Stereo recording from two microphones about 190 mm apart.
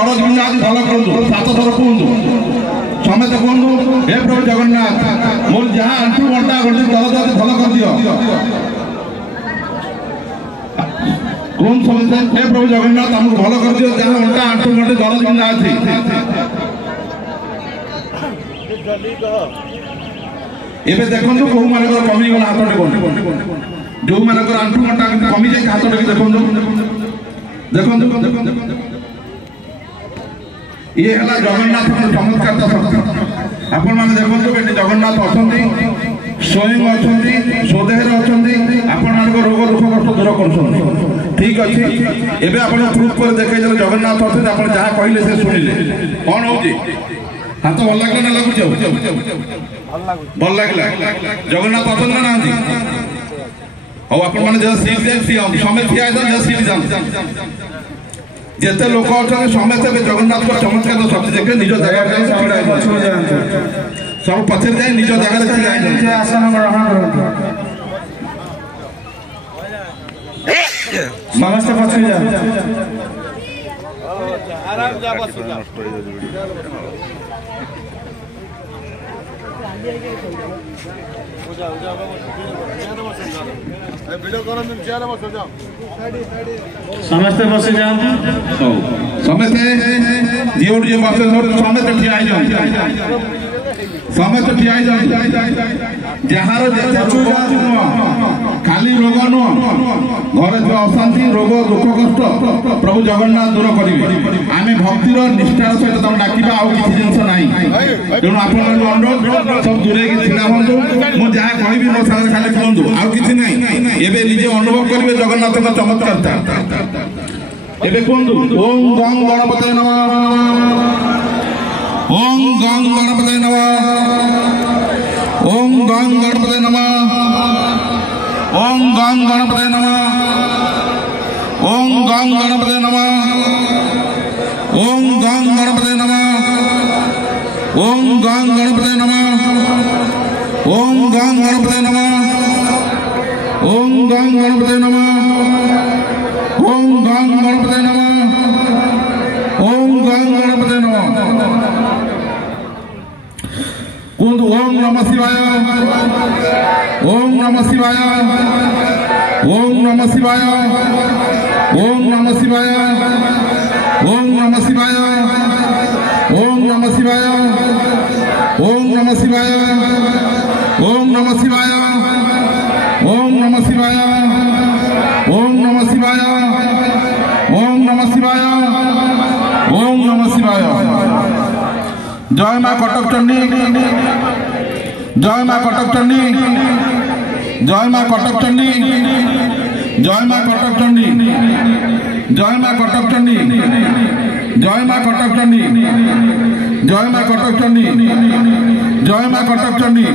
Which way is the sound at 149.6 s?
55° right (ahead or behind).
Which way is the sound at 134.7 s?
55° right (ahead or behind).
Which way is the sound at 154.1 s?
60° right (ahead or behind).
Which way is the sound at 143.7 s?
55° right (ahead or behind).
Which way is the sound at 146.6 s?
55° right (ahead or behind).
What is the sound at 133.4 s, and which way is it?
Music, 60° right (ahead or behind).